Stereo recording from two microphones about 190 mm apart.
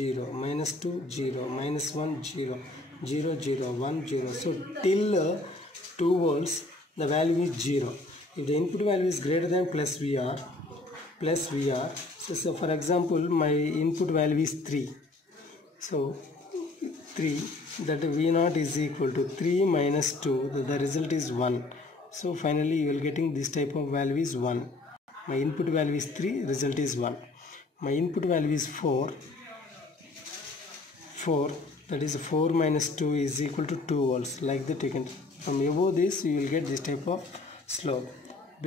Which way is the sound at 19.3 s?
35° left (ahead or behind).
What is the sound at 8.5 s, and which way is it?
Speech, 35° left (ahead or behind).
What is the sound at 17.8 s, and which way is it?
Speech, 40° left (ahead or behind).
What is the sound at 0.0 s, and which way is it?
Speech, 30° left (ahead or behind).